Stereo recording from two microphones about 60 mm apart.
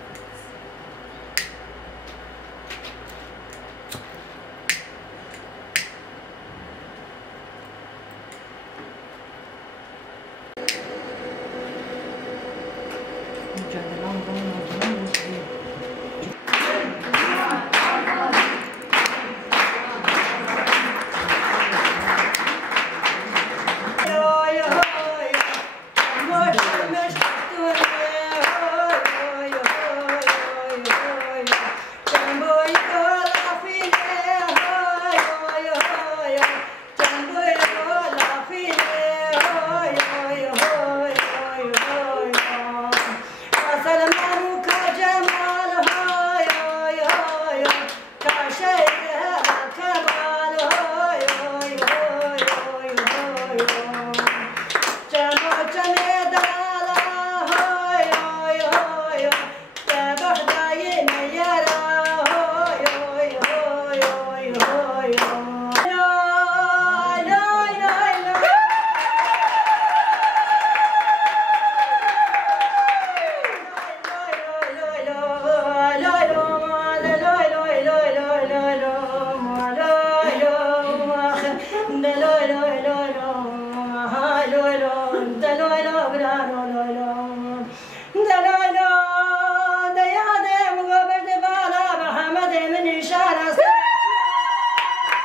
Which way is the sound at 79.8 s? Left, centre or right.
Centre.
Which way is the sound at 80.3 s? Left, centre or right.
Centre.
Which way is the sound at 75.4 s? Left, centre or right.
Centre.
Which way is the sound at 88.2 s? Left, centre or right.
Centre.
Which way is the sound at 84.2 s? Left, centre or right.
Centre.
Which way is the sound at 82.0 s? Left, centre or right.
Centre.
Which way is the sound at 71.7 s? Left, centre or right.
Right.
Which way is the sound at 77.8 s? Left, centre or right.
Centre.